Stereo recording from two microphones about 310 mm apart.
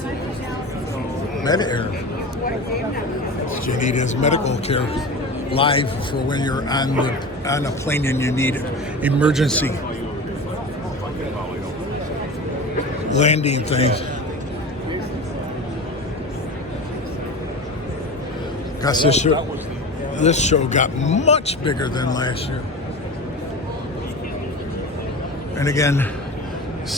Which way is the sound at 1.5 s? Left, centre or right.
Centre.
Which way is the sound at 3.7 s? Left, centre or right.
Left.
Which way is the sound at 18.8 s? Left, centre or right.
Centre.